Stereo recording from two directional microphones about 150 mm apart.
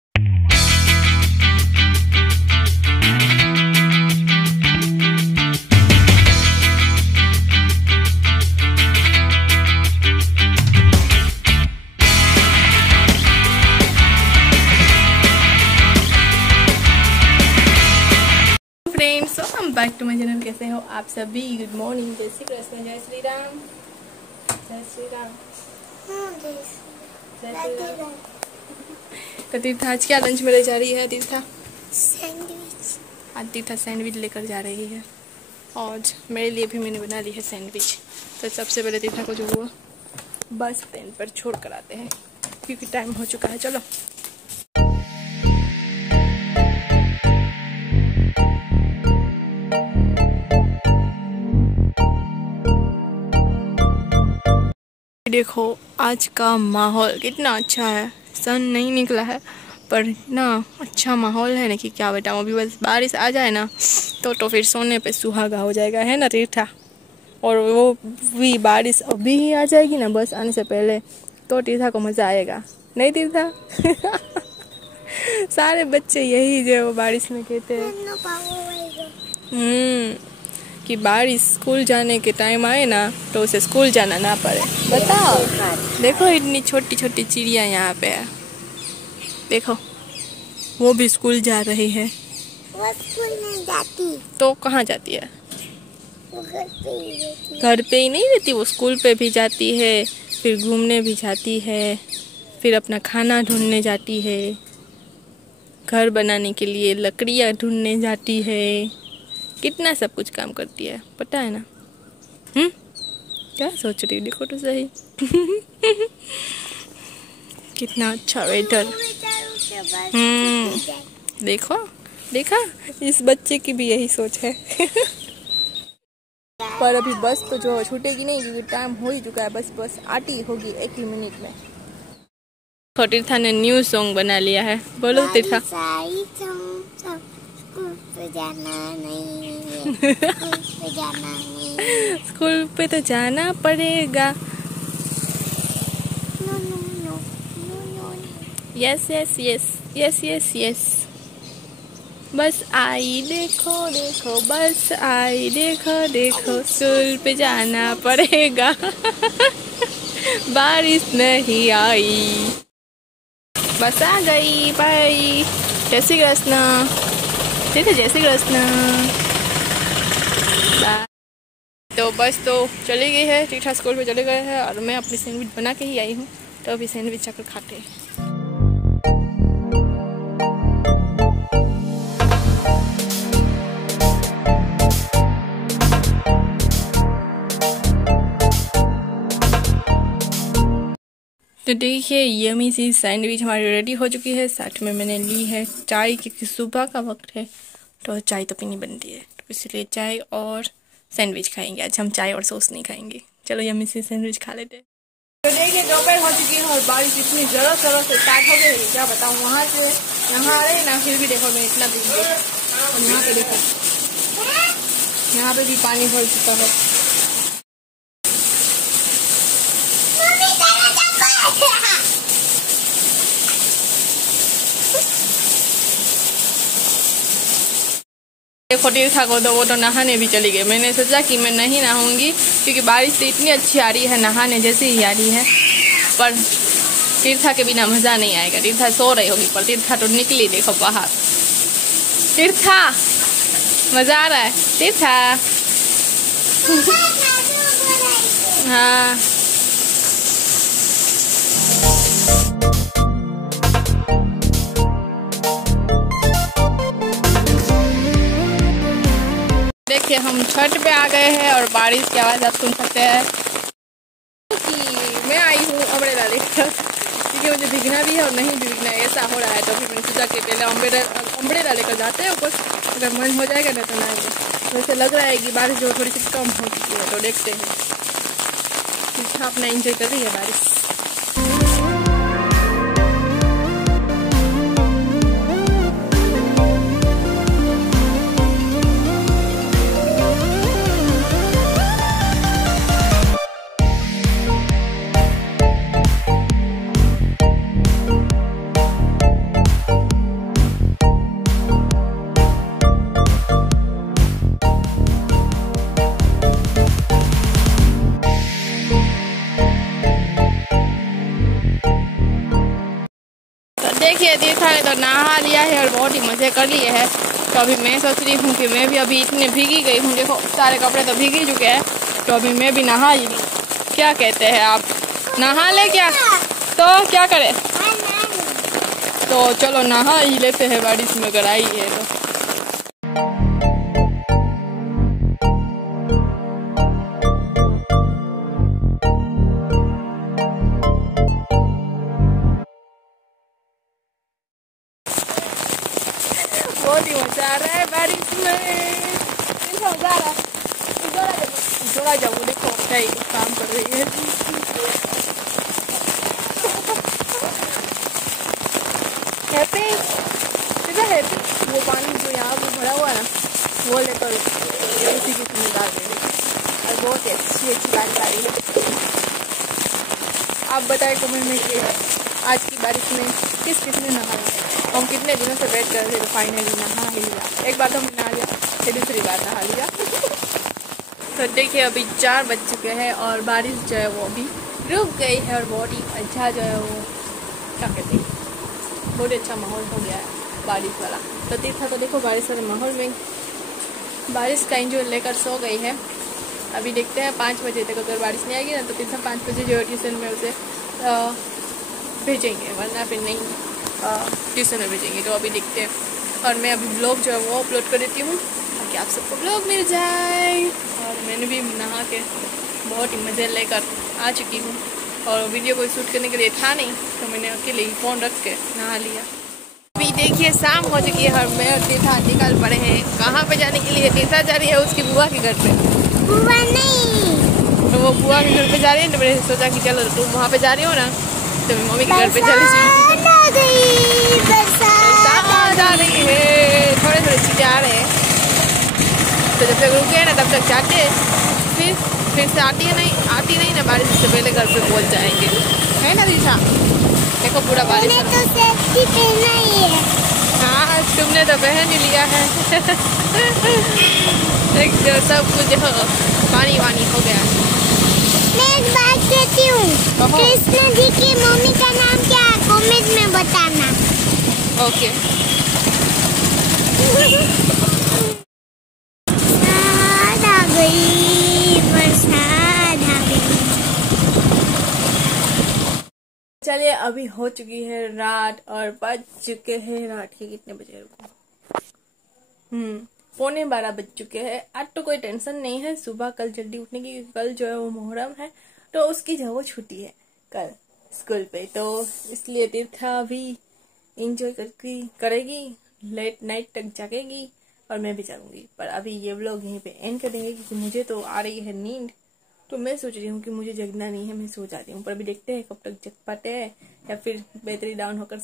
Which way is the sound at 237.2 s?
5° left (ahead or behind).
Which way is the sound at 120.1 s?
10° left (ahead or behind).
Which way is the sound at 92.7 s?
35° left (ahead or behind).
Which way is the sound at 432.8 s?
20° left (ahead or behind).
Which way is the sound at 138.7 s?
5° left (ahead or behind).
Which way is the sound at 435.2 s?
Centre (ahead or behind).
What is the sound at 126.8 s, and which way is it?
Speech, 20° right (ahead or behind).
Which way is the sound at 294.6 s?
Centre (ahead or behind).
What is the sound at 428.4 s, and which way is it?
Speech, centre (ahead or behind).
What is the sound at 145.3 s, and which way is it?
Vehicle, 40° right (ahead or behind).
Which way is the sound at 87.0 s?
5° left (ahead or behind).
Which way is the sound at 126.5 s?
Centre (ahead or behind).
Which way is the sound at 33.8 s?
10° right (ahead or behind).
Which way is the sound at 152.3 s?
5° left (ahead or behind).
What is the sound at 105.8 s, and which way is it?
Speech, 5° left (ahead or behind).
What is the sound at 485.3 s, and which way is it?
Speech, 10° right (ahead or behind).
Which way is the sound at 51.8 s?
5° left (ahead or behind).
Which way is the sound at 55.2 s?
5° left (ahead or behind).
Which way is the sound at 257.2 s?
Centre (ahead or behind).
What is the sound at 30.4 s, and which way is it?
Speech, 25° left (ahead or behind).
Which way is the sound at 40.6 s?
10° right (ahead or behind).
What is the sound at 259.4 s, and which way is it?
Speech, 5° left (ahead or behind).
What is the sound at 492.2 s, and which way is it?
Speech, 25° right (ahead or behind).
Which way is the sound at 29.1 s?
Centre (ahead or behind).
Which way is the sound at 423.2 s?
Centre (ahead or behind).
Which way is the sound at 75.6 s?
25° left (ahead or behind).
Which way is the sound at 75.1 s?
15° left (ahead or behind).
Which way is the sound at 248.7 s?
10° left (ahead or behind).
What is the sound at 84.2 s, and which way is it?
Speech, 15° right (ahead or behind).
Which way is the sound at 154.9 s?
15° left (ahead or behind).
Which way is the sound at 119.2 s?
40° left (ahead or behind).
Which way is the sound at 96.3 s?
5° right (ahead or behind).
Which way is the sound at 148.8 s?
5° left (ahead or behind).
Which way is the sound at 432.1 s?
5° left (ahead or behind).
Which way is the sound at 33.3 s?
5° left (ahead or behind).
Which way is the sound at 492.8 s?
45° right (ahead or behind).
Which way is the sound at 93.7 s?
5° left (ahead or behind).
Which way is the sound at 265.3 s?
10° left (ahead or behind).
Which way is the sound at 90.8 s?
15° left (ahead or behind).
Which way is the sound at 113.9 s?
10° left (ahead or behind).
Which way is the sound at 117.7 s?
Centre (ahead or behind).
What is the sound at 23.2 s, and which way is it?
Speech, 50° right (ahead or behind).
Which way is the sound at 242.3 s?
Centre (ahead or behind).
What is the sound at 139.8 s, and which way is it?
Speech, centre (ahead or behind).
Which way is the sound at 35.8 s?
15° right (ahead or behind).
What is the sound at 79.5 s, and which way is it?
Speech, 10° left (ahead or behind).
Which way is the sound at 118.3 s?
15° right (ahead or behind).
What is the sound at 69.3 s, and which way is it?
A woman's voice, 10° left (ahead or behind).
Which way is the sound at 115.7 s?
10° left (ahead or behind).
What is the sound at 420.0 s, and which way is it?
Speech, centre (ahead or behind).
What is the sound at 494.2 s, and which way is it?
Speech, 15° right (ahead or behind).